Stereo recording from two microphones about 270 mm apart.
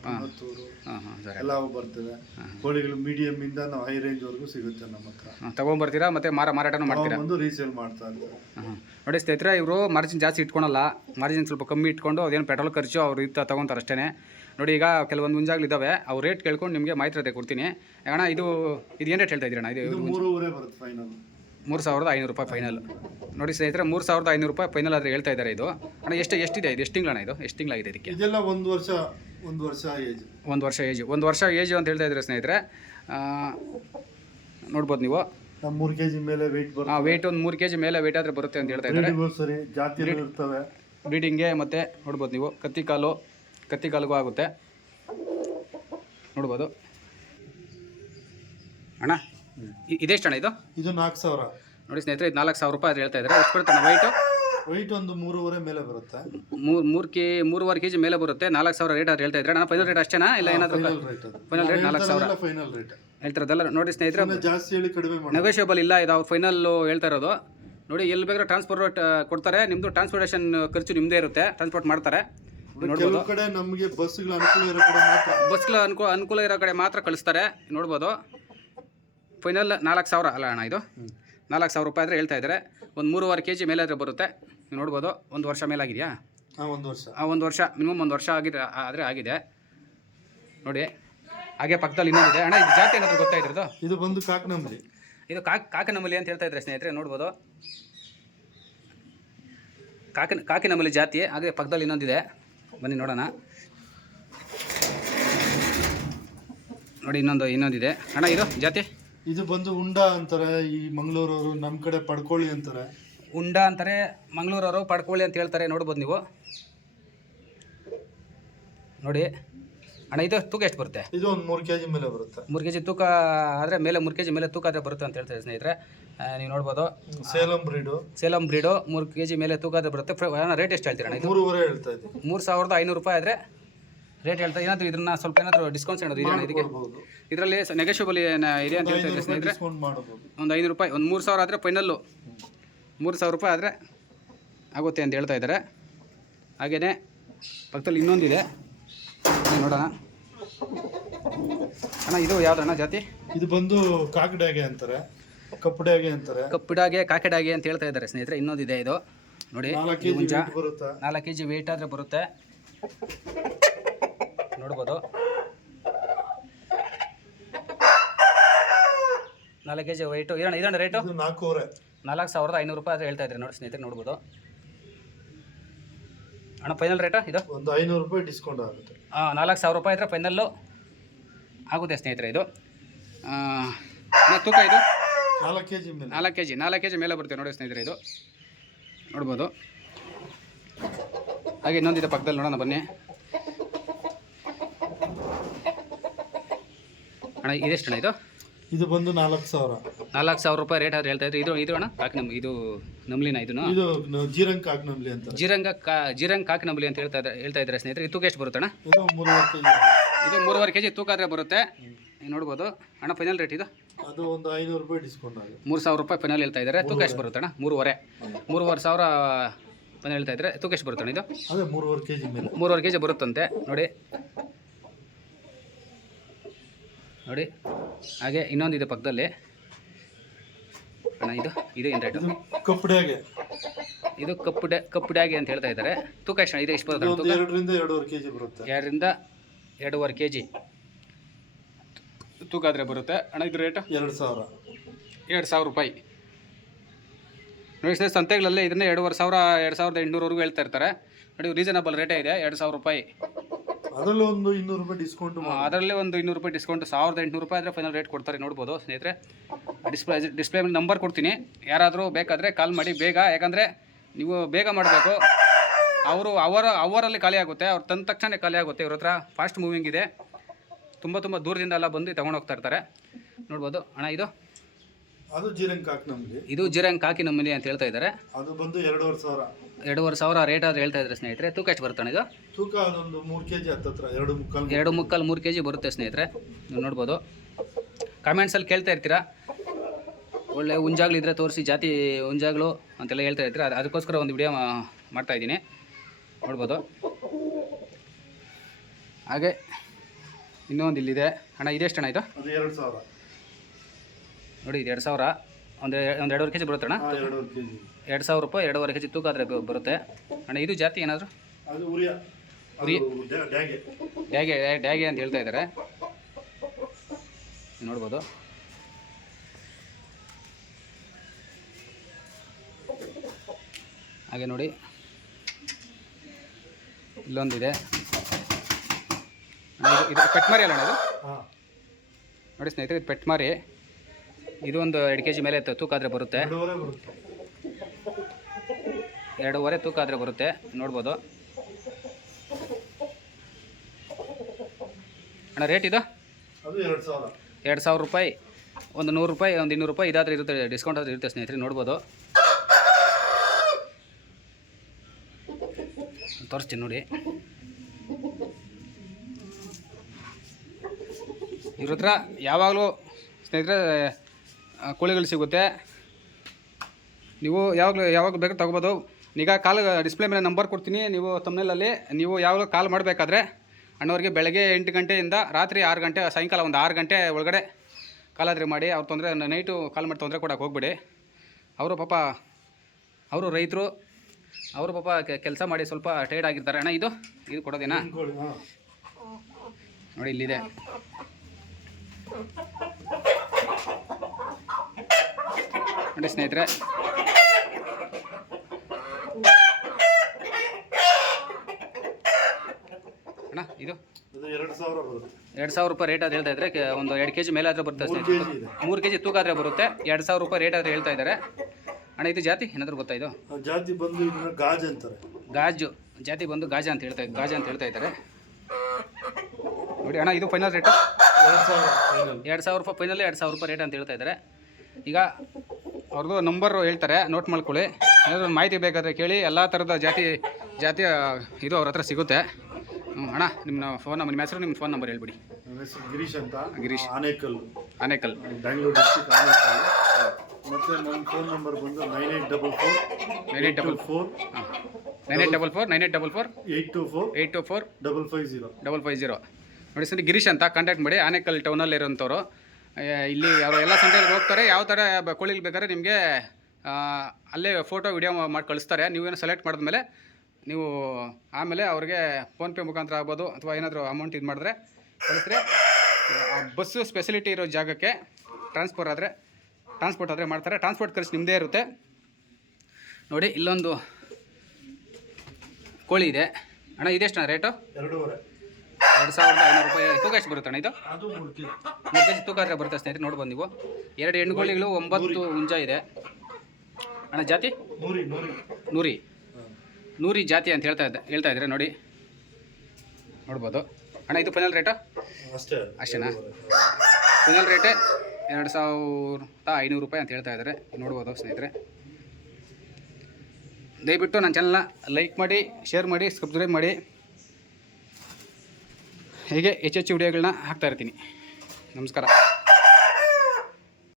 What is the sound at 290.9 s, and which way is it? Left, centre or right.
A man's voice, centre.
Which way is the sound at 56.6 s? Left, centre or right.
Centre.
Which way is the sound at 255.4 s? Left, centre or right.
Centre.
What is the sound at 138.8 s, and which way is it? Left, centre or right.
A man's voice, left.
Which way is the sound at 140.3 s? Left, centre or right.
Centre.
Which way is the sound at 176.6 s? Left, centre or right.
Centre.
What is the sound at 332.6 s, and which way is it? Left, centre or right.
Speech, centre.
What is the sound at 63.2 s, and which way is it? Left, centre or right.
Speech, centre.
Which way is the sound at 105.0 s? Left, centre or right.
Right.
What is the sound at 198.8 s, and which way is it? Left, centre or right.
Speech, left.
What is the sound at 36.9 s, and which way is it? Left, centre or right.
Speech, centre.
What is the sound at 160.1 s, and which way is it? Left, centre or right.
Speech, centre.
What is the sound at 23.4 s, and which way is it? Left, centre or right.
Speech, centre.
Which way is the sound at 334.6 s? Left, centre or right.
Centre.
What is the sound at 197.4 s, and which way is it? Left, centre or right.
Speech, centre.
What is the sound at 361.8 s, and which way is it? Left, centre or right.
A man's voice, centre.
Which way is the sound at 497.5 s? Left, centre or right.
Centre.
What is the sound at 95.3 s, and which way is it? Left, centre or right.
Speech, centre.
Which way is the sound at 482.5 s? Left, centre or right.
Centre.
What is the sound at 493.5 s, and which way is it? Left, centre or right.
Speech, centre.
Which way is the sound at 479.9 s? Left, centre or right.
Centre.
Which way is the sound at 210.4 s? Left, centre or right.
Centre.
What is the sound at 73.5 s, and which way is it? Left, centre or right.
Speech, centre.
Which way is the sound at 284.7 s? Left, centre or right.
Centre.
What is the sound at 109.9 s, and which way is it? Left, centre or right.
Mantra, centre.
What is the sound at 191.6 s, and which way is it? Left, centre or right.
Speech, centre.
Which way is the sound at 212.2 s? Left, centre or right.
Centre.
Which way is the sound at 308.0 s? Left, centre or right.
Centre.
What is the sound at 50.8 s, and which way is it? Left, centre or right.
Speech, centre.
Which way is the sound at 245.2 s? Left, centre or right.
Centre.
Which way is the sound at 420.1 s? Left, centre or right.
Centre.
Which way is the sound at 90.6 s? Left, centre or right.
Centre.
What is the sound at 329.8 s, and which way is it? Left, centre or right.
Speech, centre.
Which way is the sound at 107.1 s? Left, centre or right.
Centre.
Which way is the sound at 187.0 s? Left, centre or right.
Centre.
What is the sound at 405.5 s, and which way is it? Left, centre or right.
Speech, centre.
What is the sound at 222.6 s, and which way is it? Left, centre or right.
A man's voice, centre.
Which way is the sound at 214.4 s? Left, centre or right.
Centre.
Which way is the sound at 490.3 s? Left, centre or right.
Centre.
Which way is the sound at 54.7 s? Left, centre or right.
Left.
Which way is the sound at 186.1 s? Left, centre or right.
Centre.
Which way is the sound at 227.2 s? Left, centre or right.
Centre.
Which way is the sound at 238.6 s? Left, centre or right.
Centre.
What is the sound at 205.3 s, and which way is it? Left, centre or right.
A man's voice, centre.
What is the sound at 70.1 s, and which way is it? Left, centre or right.
Speech, centre.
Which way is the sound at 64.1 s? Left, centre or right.
Left.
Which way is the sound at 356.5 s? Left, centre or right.
Centre.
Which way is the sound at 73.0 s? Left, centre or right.
Left.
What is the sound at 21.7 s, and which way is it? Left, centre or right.
A man's voice, centre.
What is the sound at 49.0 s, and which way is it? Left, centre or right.
A man's voice, centre.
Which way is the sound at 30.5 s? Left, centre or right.
Centre.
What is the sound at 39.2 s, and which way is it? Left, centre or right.
A man's voice, centre.